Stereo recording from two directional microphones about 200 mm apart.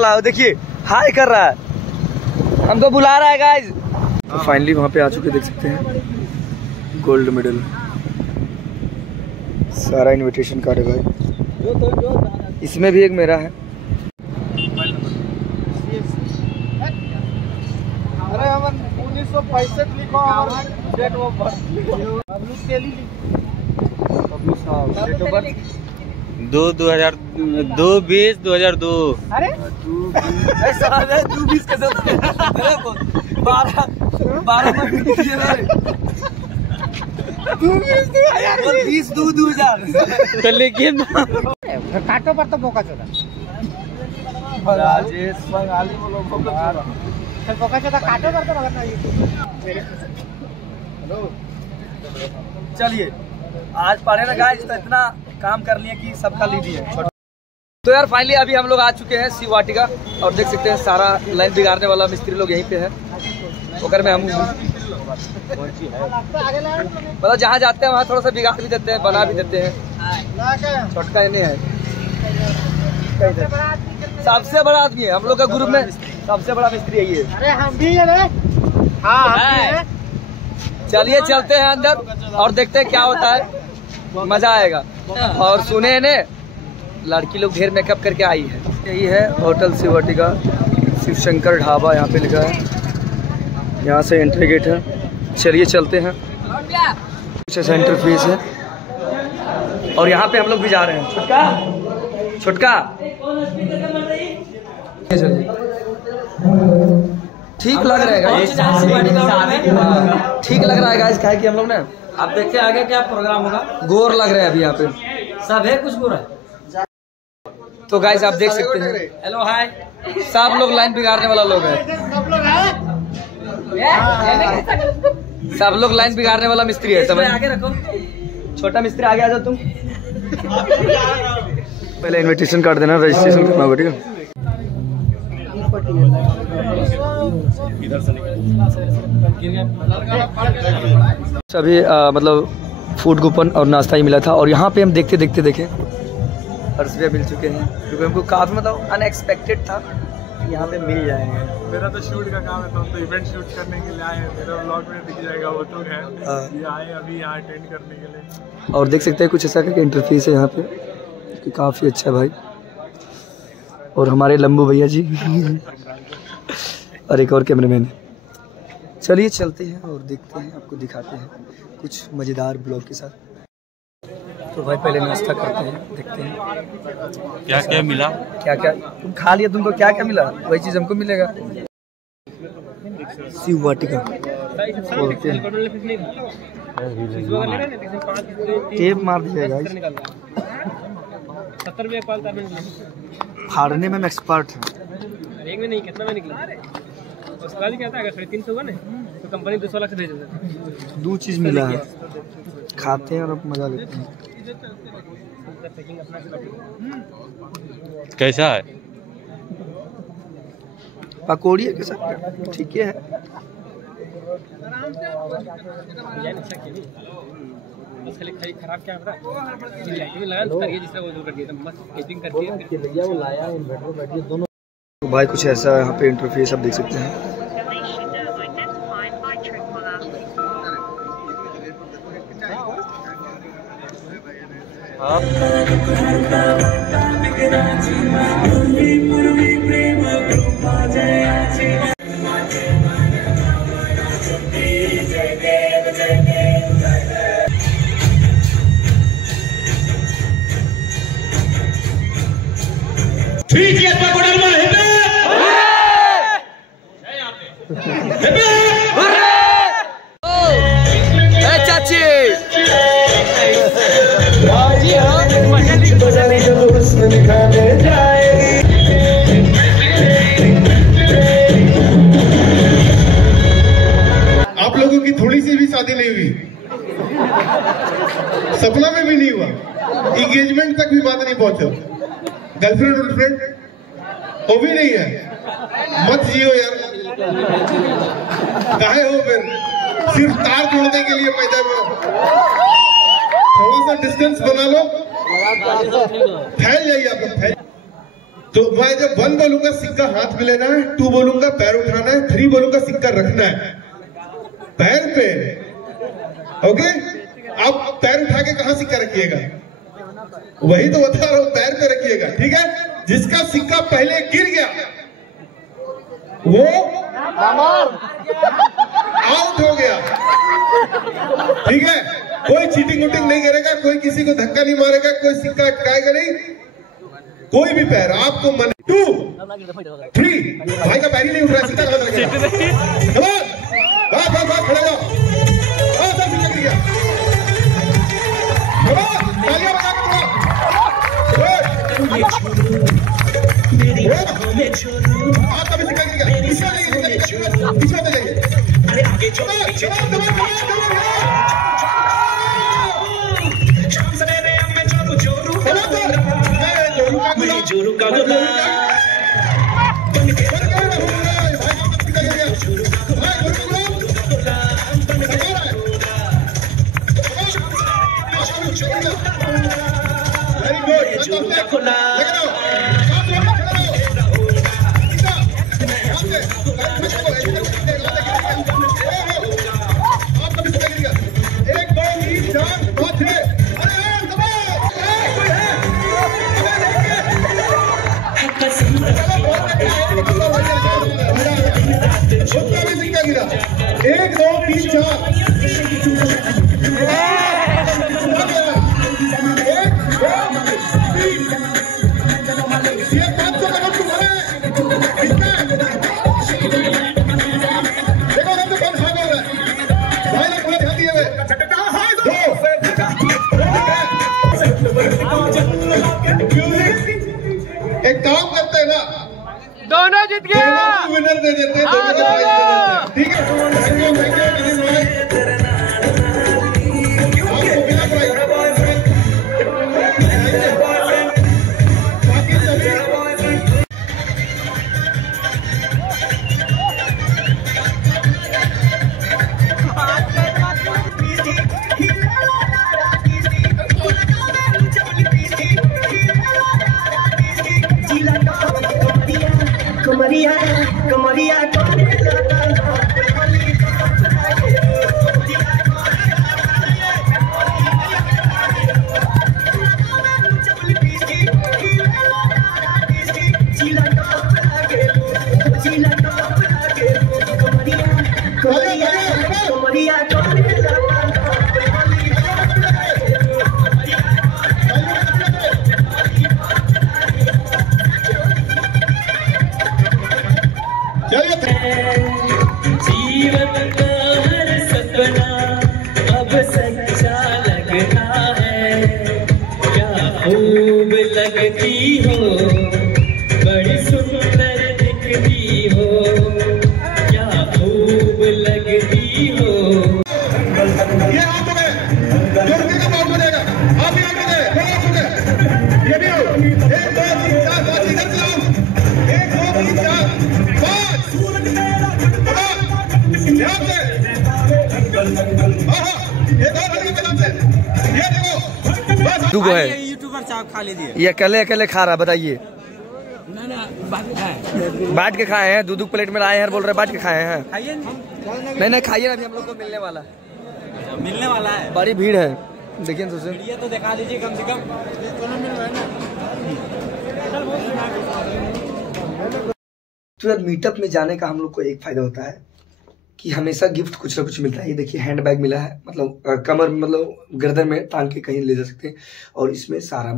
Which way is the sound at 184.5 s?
50° right (ahead or behind).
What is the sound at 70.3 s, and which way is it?
Speech, 20° right (ahead or behind).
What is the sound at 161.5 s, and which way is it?
Speech, 10° left (ahead or behind).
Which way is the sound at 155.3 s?
15° left (ahead or behind).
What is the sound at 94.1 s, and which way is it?
Speech, 5° left (ahead or behind).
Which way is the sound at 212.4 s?
Centre (ahead or behind).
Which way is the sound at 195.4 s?
50° right (ahead or behind).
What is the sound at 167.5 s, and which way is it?
A man's voice, 25° left (ahead or behind).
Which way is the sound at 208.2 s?
5° right (ahead or behind).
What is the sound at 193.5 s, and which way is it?
Speech, centre (ahead or behind).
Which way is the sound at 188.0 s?
50° right (ahead or behind).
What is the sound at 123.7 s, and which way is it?
A man's voice, 15° left (ahead or behind).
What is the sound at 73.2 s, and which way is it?
Speech, 15° right (ahead or behind).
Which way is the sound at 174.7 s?
Centre (ahead or behind).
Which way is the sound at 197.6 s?
50° right (ahead or behind).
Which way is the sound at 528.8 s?
35° right (ahead or behind).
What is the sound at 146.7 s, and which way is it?
A man's voice, 5° left (ahead or behind).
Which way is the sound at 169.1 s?
5° left (ahead or behind).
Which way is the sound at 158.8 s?
20° left (ahead or behind).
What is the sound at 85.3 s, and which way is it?
Speech, 5° right (ahead or behind).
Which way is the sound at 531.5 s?
45° right (ahead or behind).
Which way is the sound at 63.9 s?
10° right (ahead or behind).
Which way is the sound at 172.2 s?
5° left (ahead or behind).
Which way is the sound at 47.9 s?
40° right (ahead or behind).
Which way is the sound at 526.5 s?
10° right (ahead or behind).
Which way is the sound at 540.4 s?
5° left (ahead or behind).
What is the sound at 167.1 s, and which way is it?
Speech, 20° left (ahead or behind).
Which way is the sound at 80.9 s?
10° right (ahead or behind).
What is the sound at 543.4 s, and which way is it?
A man's voice, centre (ahead or behind).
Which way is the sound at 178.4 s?
Centre (ahead or behind).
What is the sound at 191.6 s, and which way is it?
Speech, 50° right (ahead or behind).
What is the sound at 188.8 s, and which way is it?
A man's voice, 5° right (ahead or behind).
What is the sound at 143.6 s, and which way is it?
A man's voice, centre (ahead or behind).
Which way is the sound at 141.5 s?
5° right (ahead or behind).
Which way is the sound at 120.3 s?
5° right (ahead or behind).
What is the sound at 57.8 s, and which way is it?
Speech, centre (ahead or behind).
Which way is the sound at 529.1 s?
50° right (ahead or behind).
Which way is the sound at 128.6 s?
5° right (ahead or behind).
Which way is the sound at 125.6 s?
5° right (ahead or behind).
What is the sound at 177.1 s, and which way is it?
A man's voice, 30° right (ahead or behind).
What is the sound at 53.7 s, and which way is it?
Speech, 10° right (ahead or behind).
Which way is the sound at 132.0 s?
10° left (ahead or behind).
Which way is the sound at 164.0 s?
20° left (ahead or behind).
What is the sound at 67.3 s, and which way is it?
Speech, 5° right (ahead or behind).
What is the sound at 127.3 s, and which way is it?
A man's voice, 15° left (ahead or behind).